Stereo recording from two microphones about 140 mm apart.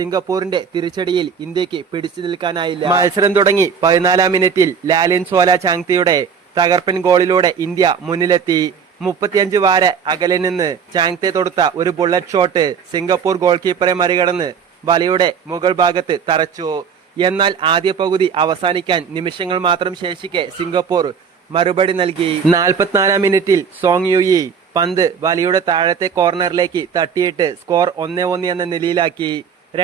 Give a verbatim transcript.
സിംഗപ്പൂരിന്റെ തിരിച്ചടിയിൽ ഇന്ത്യക്ക് പിടിച്ചു നിൽക്കാനായില്ല. മത്സരം തുടങ്ങി പതിനാലാം മിനിറ്റിൽ ലാലിൻസ്വാല ചാങ്തിയുടെ തകർപ്പൻ ഗോളിലൂടെ ഇന്ത്യ മുന്നിലെത്തി. മുപ്പത്തിയഞ്ച് വാര അകലെ നിന്ന് ചാങ്തെ തൊടുത്ത ഒരു ബുള്ളറ്റ് ഷോട്ട് സിംഗപ്പൂർ ഗോൾ കീപ്പറെ മറികടന്ന് വലയുടെ മുകൾ ഭാഗത്ത് തറച്ചു. എന്നാൽ ആദ്യ പകുതി അവസാനിക്കാൻ നിമിഷങ്ങൾ മാത്രം ശേഷിക്കെ സിംഗപ്പൂർ മറുപടി നൽകി. നാൽപ്പത്തിനാലാം മിനിറ്റിൽ സോങ് യുയി പന്ത് വലയുടെ താഴത്തെ കോർണറിലേക്ക് തട്ടിയിട്ട് സ്കോർ ഒന്നേ ഒന്ന് എന്ന നിലയിലാക്കി.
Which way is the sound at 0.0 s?
25° right (ahead or behind).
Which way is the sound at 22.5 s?
20° right (ahead or behind).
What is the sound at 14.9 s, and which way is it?
A man's voice, 30° right (ahead or behind).